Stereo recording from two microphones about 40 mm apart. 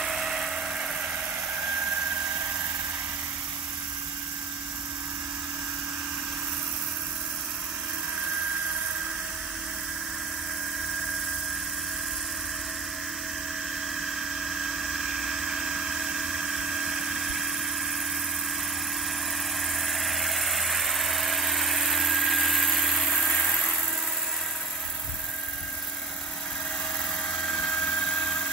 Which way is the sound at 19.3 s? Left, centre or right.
Centre.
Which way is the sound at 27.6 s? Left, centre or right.
Left.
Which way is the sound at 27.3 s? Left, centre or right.
Centre.